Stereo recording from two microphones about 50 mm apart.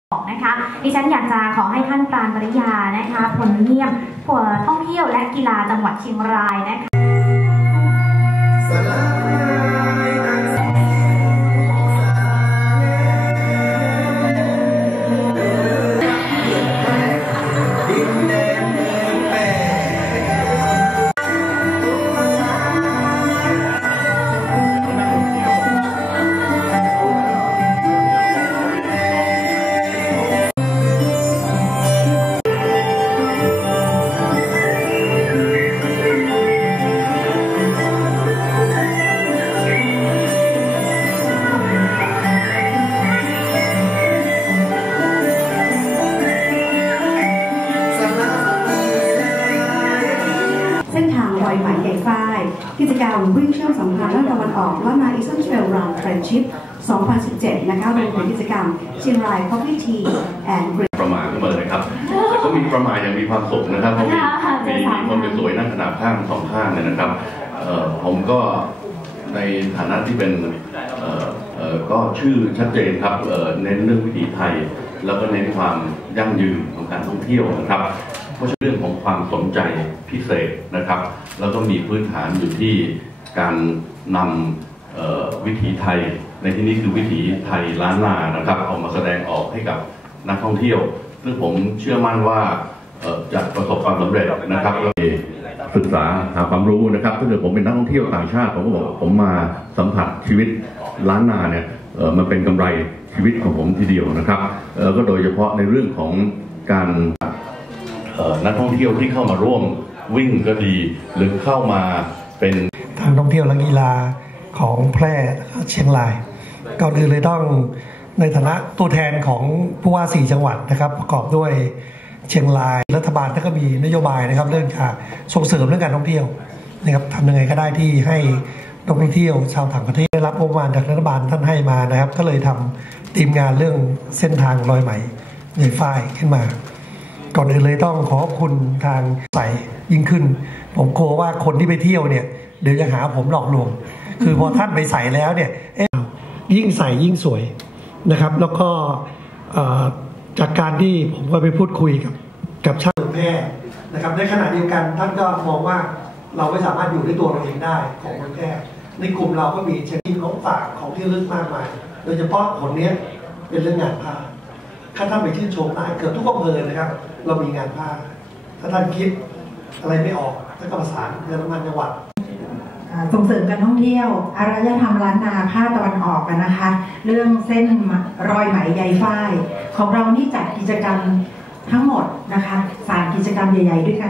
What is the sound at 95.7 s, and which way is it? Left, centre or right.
A man's voice, right.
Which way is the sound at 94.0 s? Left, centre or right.
Centre.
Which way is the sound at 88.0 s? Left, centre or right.
Centre.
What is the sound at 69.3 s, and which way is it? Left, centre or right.
A man's voice, centre.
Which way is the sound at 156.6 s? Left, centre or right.
Centre.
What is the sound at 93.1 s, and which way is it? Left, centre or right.
Music, right.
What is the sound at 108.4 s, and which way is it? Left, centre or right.
A man's voice, right.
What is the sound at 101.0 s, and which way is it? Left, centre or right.
Speech, right.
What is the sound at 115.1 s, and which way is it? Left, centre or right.
A man's voice, right.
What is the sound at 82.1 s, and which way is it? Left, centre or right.
A man's voice, right.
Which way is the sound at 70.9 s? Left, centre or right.
Centre.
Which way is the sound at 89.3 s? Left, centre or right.
Centre.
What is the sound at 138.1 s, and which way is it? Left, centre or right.
A man's voice, right.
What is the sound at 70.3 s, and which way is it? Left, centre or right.
A man's voice, left.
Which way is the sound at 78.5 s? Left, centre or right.
Centre.